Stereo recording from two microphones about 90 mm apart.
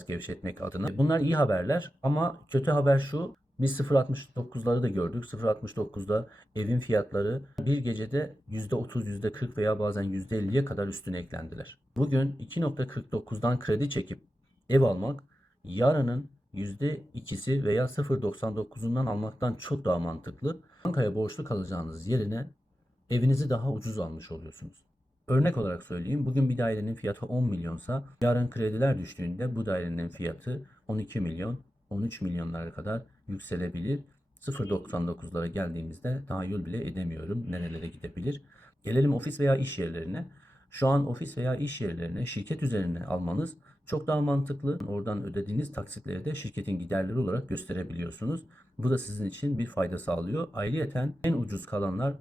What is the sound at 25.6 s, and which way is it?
Speech, 25° left (ahead or behind).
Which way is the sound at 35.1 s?
30° left (ahead or behind).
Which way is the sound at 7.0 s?
30° left (ahead or behind).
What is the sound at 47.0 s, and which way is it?
Speech, 30° left (ahead or behind).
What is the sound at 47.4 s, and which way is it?
Speech, 15° left (ahead or behind).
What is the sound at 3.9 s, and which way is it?
Speech, 40° left (ahead or behind).